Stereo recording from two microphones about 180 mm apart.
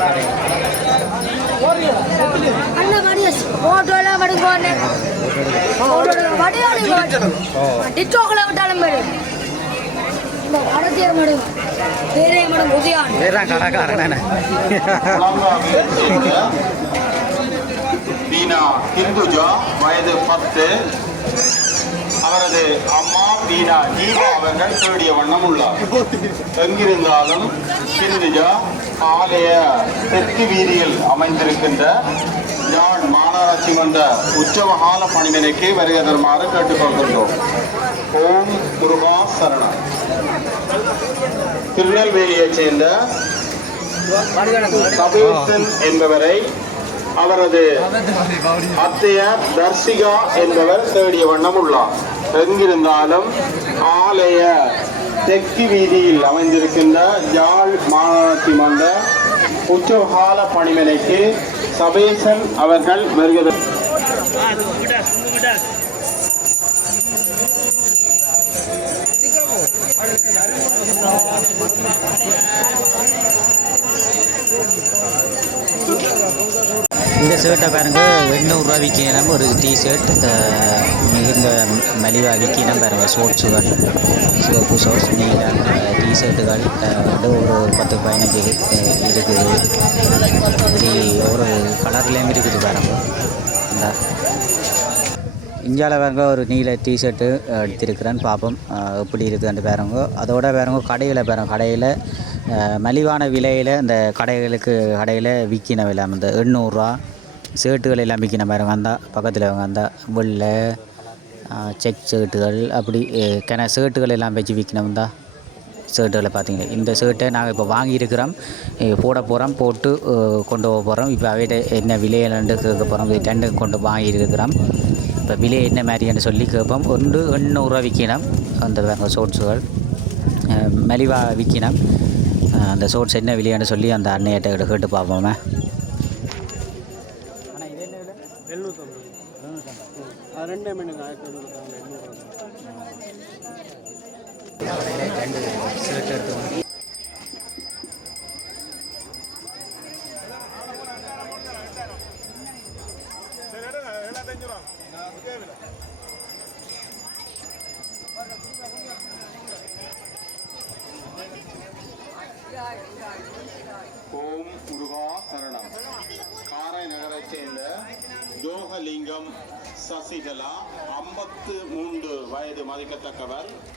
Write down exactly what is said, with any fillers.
കടക്കാരനാണ് பீனா ஹிந்துஜா வயது பத்து. அவரது அம்மா பீனா ஜீவா அவர்கள் தேடிய வண்ணம் உள்ளார். எங்கிருந்தாலும் ஹிந்துஜா ஆலய தெற்கு வீதியில் அமைந்திருக்கின்ற யாழ் மாநகராட்சி மன்ற உற்சவகால பணிமனைக்கு வருகை தருமாறு கேட்டுக்கொள்கின்றோம். ஓம் முருகா சரணம். திருநெல்வேலியைச் சேர்ந்த சபேசன் என்பவரை அவரது அத்தையார் தர்சிகா என்பவர் தேடிய வண்ணம் உள்ளார். எங்கிருந்தாலும் ஆலய தெற்கு வீதியில் அமைந்திருக்கின்ற யாழ் மாநகராட்சி மன்ற உற்சவகால பணிமனைக்கு சபேசன் அவர்கள் வருகிறது. இந்த ஷர்ட்டை பாருங்க, எண்ணூறுரூவா விற்கலாம். ஒரு டிஷர்ட் மிகுந்த மலிவாக விற்கலாம் பாருங்க. ஷோர்ட்ஸுகள், சிவப்பு ஷோர்ட்ஸ், நீளம் டிஷர்ட்டுகள் ஒரு பத்து பதினஞ்சு இருக்குது. இப்படி ஒரு கலர்லேயும் இருக்குது பாருங்க. இந்த இந்தியாவில் பாருங்க ஒரு நீல டிஷர்ட்டு எடுத்திருக்கிறேன்னு பார்ப்போம் எப்படி இருக்குதுன்னு பாருங்க. அதோட பாருங்க கடையில் பாருங்க, கடையில் மலிவான விலையில் இந்த கடைகளுக்கு கடையில் விற்கின விலை இந்த எண்ணூறுரூவா ஷர்ட்டுகள் எல்லாம் விற்கின பாருங்க. அந்த பக்கத்தில் அவங்க அந்த வெள்ளை செக் ஷர்ட்டுகள் அப்படி கிண ஷர்ட்டுகள் எல்லாம் வச்சு விற்கணும். தான் ஷர்ட்டுகளை பார்த்தீங்கன்னா இந்த ஷர்ட்டை நாங்கள் இப்போ வாங்கியிருக்கிறோம், போட போகிறோம், போட்டு கொண்டு போக போகிறோம். இப்போ அவையிட்ட என்ன விலையிலண்டு கேட்க போகிறோம். இது ரெண்டு கொண்டு வாங்கியிருக்கிறோம். இப்போ விலை என்ன மாதிரின்னு சொல்லி கேட்போம். ஒன்று எண்ணூறுரூவா விற்கணும் அந்த ஷோர்ட்ஸுகள், மலிவாக விற்கணும். அந்த ஷோர்ட்ஸ் என்ன விலையான்னு சொல்லி அந்த அன்னையிட்ட கேட்டு பார்ப்போமே. ஓம் முருகா சரணம். காரை நகரைச் சேர்ந்த ஜோகலிங்கம் சசிகலா ஐம்பத்து மூன்று வயது மதிக்கத்தக்கவர்.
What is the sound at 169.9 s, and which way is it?
A man's voice, 40° left (ahead or behind).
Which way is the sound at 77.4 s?
40° right (ahead or behind).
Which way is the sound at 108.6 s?
40° right (ahead or behind).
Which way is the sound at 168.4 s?
40° left (ahead or behind).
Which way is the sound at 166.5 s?
60° left (ahead or behind).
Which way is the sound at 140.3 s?
10° right (ahead or behind).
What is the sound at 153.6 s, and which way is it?
Music, 15° left (ahead or behind).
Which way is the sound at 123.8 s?
50° right (ahead or behind).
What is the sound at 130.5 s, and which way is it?
Speech, 45° right (ahead or behind).